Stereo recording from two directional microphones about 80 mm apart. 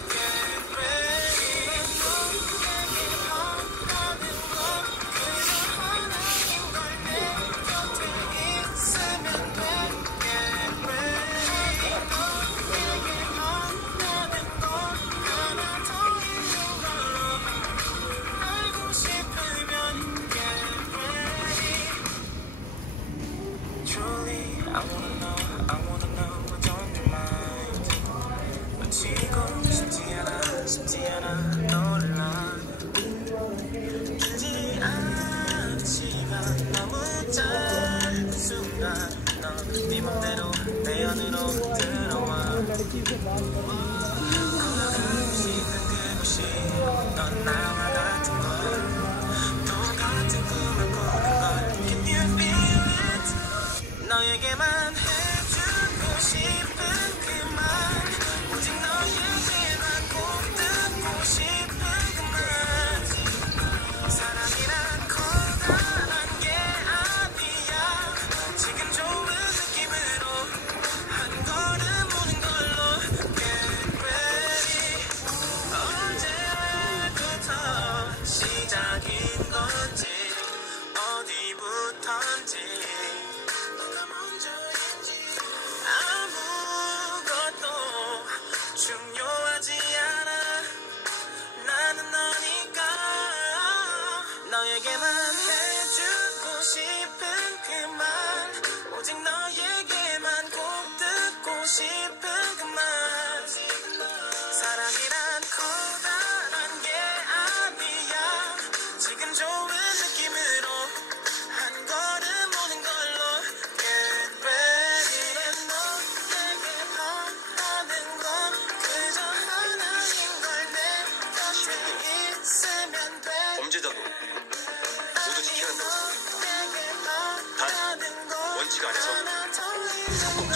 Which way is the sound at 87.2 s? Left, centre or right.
Left.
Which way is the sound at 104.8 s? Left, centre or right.
Centre.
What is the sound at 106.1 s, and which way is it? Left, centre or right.
Music, left.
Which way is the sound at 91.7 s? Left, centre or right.
Left.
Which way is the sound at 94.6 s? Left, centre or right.
Left.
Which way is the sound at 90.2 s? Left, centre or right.
Left.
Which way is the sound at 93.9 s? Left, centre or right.
Centre.